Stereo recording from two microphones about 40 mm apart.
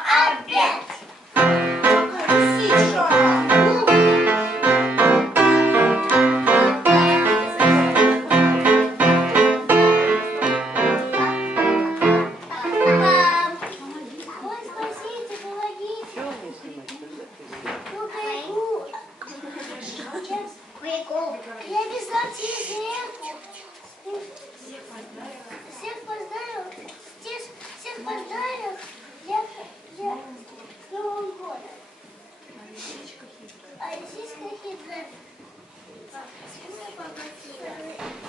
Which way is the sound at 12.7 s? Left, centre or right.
Right.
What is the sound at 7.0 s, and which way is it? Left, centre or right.
Music, right.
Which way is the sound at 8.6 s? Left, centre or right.
Right.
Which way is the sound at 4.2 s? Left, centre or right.
Right.